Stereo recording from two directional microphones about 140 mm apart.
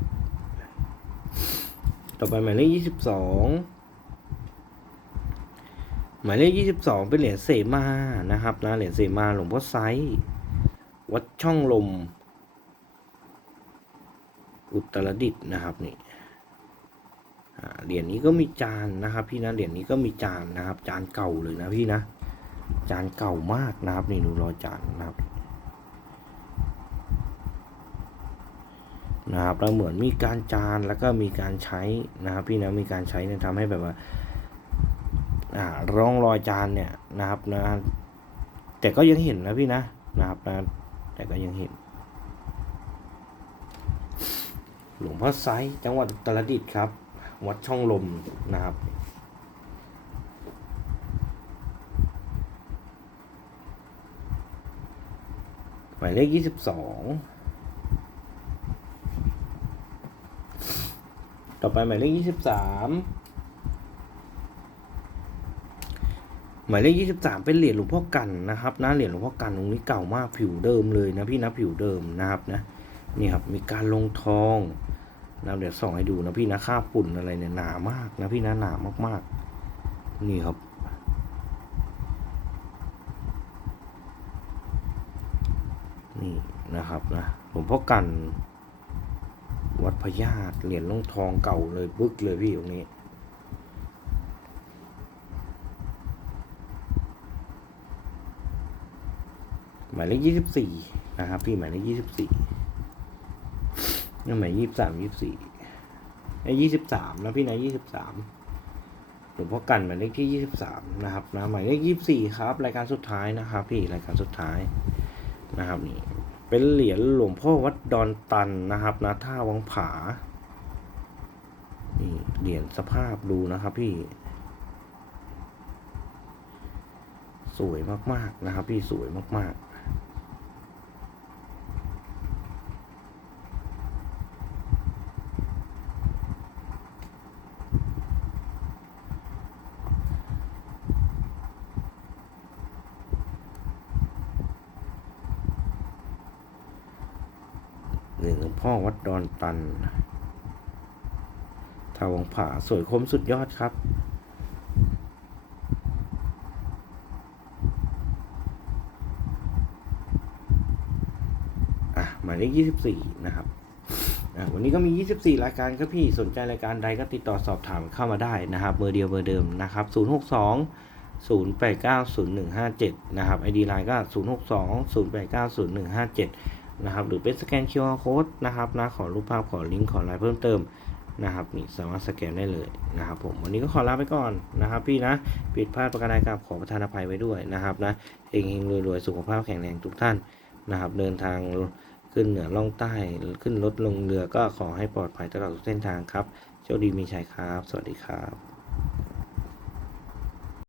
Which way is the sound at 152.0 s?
15° left (ahead or behind).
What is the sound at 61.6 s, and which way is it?
Speech, 20° left (ahead or behind).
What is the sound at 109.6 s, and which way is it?
Speech, 20° left (ahead or behind).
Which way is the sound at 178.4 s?
5° left (ahead or behind).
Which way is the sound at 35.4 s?
15° left (ahead or behind).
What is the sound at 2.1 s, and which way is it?
Speech, 15° left (ahead or behind).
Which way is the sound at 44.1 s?
5° left (ahead or behind).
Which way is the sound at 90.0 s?
15° left (ahead or behind).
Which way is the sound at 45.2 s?
20° left (ahead or behind).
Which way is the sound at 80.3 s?
15° left (ahead or behind).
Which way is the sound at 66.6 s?
10° left (ahead or behind).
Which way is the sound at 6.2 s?
10° left (ahead or behind).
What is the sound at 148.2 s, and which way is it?
Speech, 15° left (ahead or behind).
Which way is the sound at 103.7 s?
5° left (ahead or behind).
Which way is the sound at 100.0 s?
20° left (ahead or behind).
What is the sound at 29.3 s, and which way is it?
Speech, 20° left (ahead or behind).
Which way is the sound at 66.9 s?
15° left (ahead or behind).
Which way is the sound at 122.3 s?
15° left (ahead or behind).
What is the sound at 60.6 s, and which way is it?
Vehicle, 15° left (ahead or behind).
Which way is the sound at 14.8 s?
10° left (ahead or behind).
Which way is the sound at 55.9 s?
20° left (ahead or behind).